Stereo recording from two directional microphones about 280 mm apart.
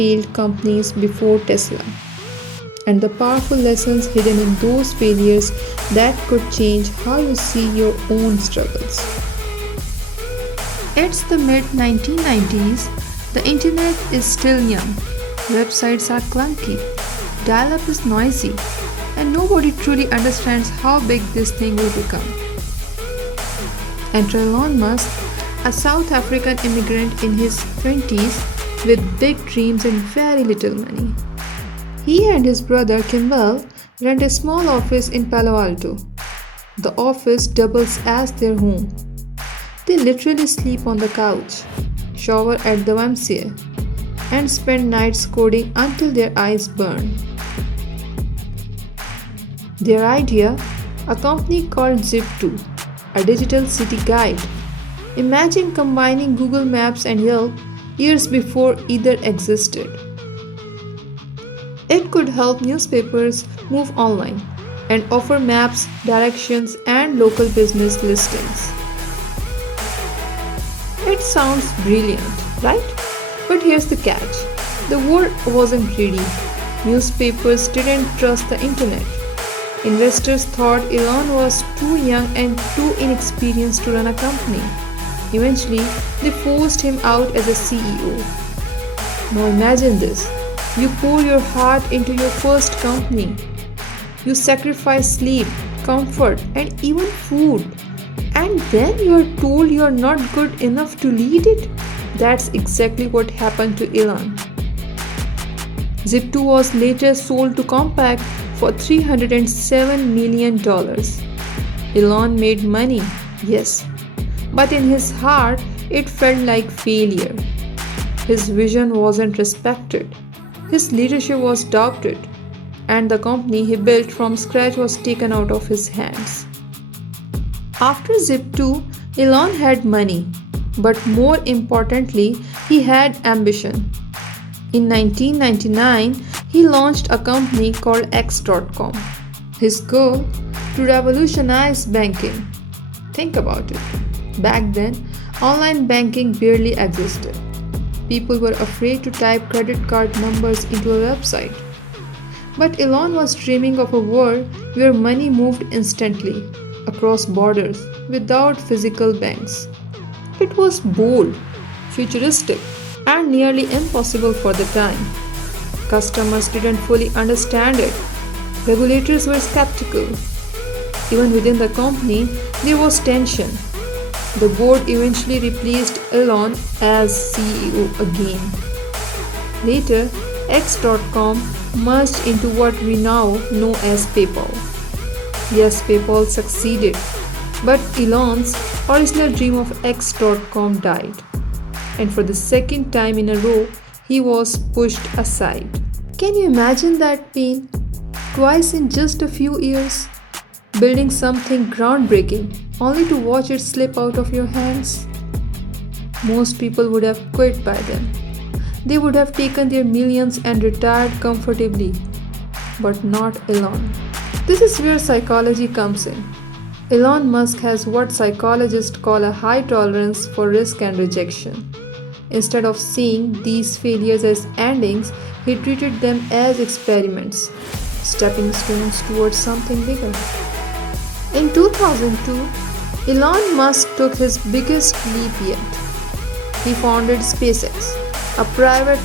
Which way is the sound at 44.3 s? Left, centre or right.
Right.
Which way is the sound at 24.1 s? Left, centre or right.
Right.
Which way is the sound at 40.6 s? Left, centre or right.
Right.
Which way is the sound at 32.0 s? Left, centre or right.
Right.